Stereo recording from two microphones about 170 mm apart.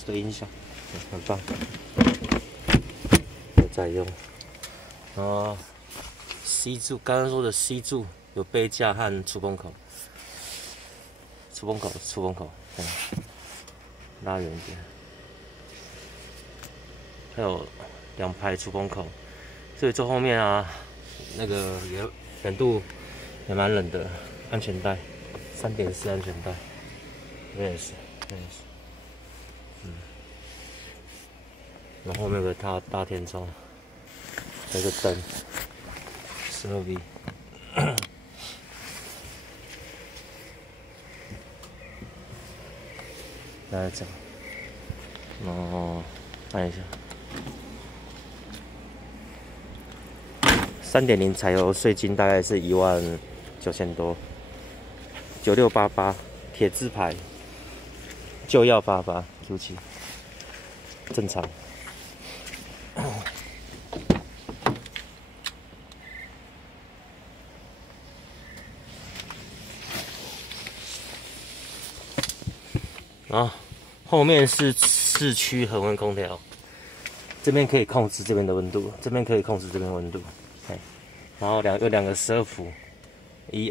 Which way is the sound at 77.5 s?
20° left (ahead or behind).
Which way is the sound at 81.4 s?
30° left (ahead or behind).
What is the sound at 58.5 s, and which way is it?
Speech, 10° left (ahead or behind).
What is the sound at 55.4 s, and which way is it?
Speech, 15° left (ahead or behind).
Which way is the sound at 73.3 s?
25° left (ahead or behind).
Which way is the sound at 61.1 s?
10° left (ahead or behind).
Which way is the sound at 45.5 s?
Centre (ahead or behind).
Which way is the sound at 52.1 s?
15° left (ahead or behind).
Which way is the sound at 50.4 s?
Centre (ahead or behind).